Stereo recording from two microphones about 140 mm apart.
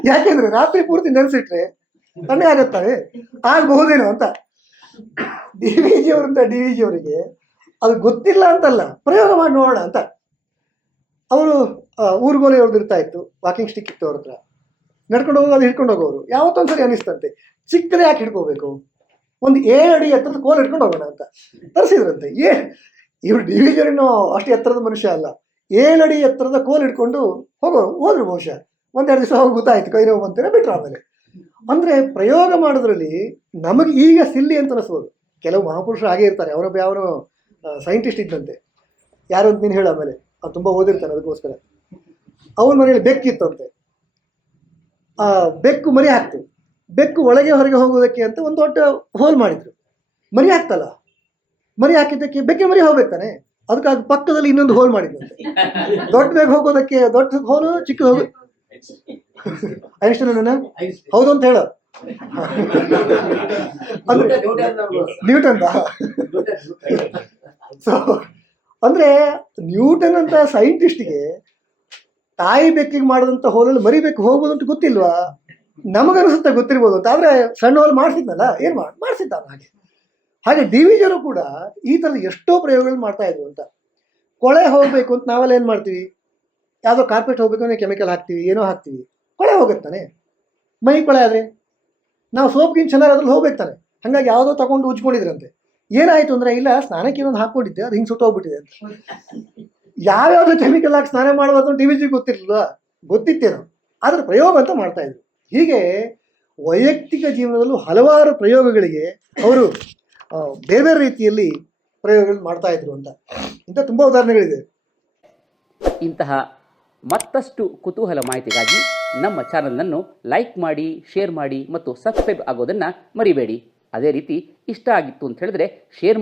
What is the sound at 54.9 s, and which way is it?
Speech, 10° right (ahead or behind).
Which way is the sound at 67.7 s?
20° right (ahead or behind).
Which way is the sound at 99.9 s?
20° right (ahead or behind).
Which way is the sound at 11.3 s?
20° right (ahead or behind).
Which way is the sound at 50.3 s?
15° right (ahead or behind).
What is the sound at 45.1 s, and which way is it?
Speech, 20° right (ahead or behind).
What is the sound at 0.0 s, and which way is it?
Speech, 15° right (ahead or behind).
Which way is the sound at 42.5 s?
25° right (ahead or behind).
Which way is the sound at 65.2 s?
25° right (ahead or behind).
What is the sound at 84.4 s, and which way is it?
A man's voice, 20° right (ahead or behind).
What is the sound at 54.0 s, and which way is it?
Speech, centre (ahead or behind).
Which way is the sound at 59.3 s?
25° right (ahead or behind).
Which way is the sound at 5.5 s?
15° right (ahead or behind).